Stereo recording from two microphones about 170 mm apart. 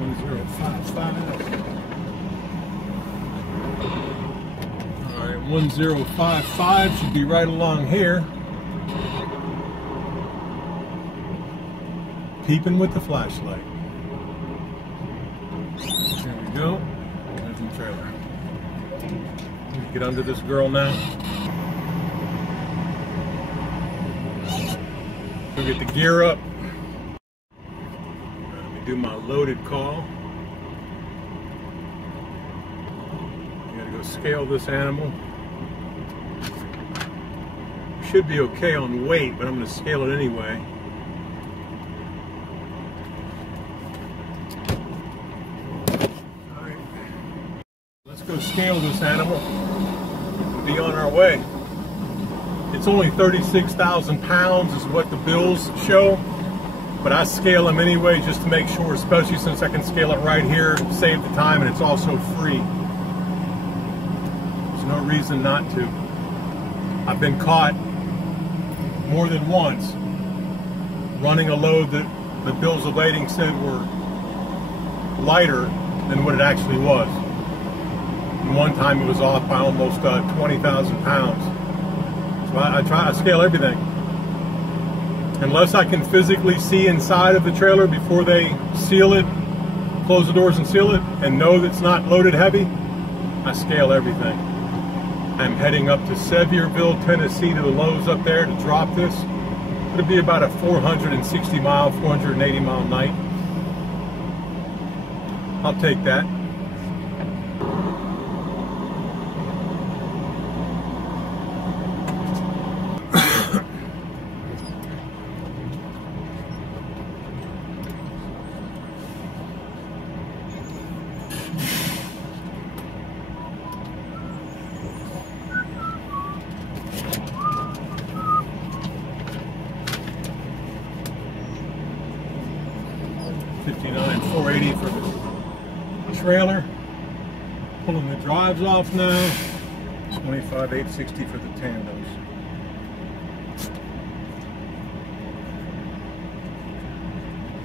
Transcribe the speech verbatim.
Alright, one zero five five should be right along here. Peeping with the flashlight. There we go. There's the trailer. Get under this girl now. We'll get the gear up. Let me do my loaded call. I gotta go scale this animal. Should be okay on weight, but I'm gonna scale it anyway. All right. Let's go scale this animal. We'll be on our way. It's only thirty-six thousand pounds is what the bills show, but I scale them anyway just to make sure, especially since I can scale it right here, save the time, and it's also free. There's no reason not to. I've been caught more than once running a load that the bills of lading said were lighter than what it actually was. And one time it was off by almost uh, twenty thousand pounds. So I, I try to scale everything. Unless I can physically see inside of the trailer before they seal it, close the doors and seal it, and know that it's not loaded heavy, I scale everything. I'm heading up to Sevierville, Tennessee to the Lowe's up there to drop this. It'll be about a four hundred sixty mile, four hundred eighty mile night. I'll take that. fifty-nine four eighty for the trailer. Pulling the drives off now. twenty-five eight sixty for the tandems.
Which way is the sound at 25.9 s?
15° left (ahead or behind).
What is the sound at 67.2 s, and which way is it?
Speech, 15° left (ahead or behind).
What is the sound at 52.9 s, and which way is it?
Speech, 10° left (ahead or behind).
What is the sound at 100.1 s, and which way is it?
Speech, 15° left (ahead or behind).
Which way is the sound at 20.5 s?
15° left (ahead or behind).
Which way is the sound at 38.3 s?
5° left (ahead or behind).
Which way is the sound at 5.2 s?
30° left (ahead or behind).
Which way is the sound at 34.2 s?
10° left (ahead or behind).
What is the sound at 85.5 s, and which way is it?
Speech, 10° left (ahead or behind).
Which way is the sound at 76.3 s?
10° left (ahead or behind).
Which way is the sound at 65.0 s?
15° left (ahead or behind).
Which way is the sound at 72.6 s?
10° left (ahead or behind).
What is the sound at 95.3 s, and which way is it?
Speech, 10° left (ahead or behind).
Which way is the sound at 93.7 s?
10° left (ahead or behind).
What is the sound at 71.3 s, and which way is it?
Speech, 15° left (ahead or behind).